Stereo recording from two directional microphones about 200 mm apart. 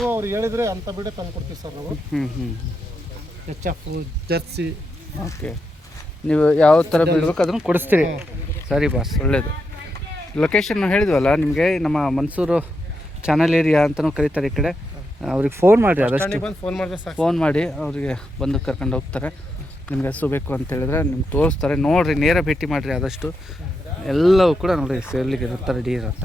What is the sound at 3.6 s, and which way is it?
Speech, 50° right (ahead or behind).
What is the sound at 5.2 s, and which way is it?
Speech, 10° left (ahead or behind).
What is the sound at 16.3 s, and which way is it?
Speech, 5° left (ahead or behind).